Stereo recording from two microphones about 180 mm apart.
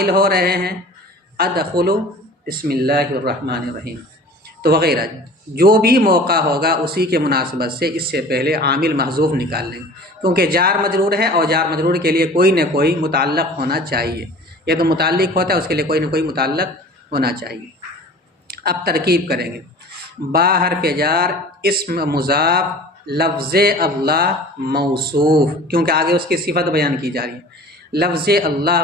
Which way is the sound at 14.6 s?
60° right (ahead or behind).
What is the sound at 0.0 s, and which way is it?
A man's voice, 55° right (ahead or behind).